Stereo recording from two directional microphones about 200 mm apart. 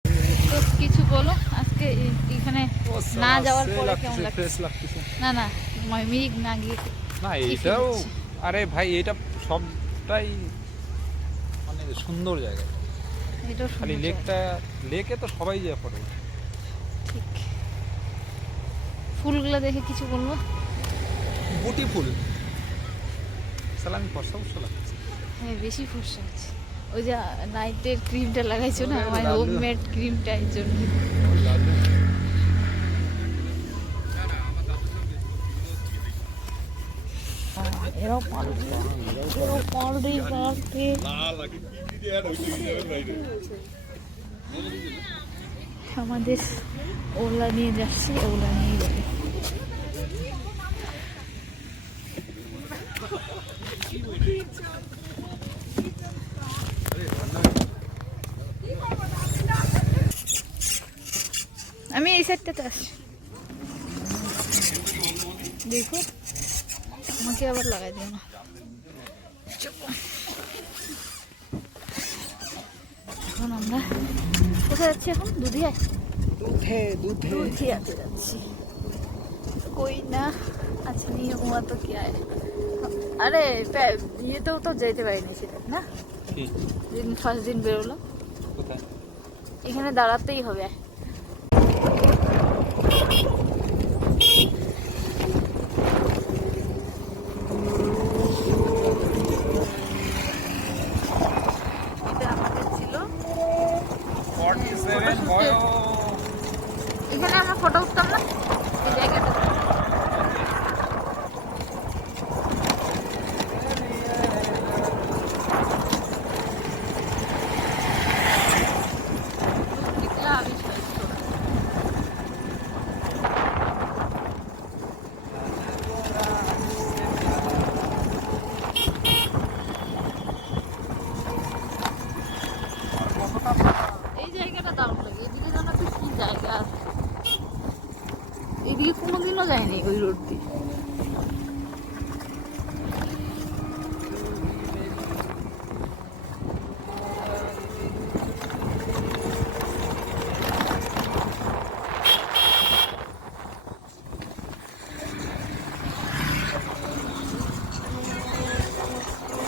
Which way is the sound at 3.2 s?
Centre (ahead or behind).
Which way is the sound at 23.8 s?
10° right (ahead or behind).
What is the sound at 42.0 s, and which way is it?
Speech, 25° right (ahead or behind).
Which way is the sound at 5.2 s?
Centre (ahead or behind).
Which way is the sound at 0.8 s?
5° left (ahead or behind).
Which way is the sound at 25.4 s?
Centre (ahead or behind).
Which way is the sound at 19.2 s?
Centre (ahead or behind).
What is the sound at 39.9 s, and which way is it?
Speech, 25° right (ahead or behind).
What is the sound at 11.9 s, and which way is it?
Speech, 20° right (ahead or behind).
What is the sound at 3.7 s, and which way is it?
Speech, 10° right (ahead or behind).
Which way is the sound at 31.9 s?
55° right (ahead or behind).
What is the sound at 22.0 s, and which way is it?
Speech, 20° right (ahead or behind).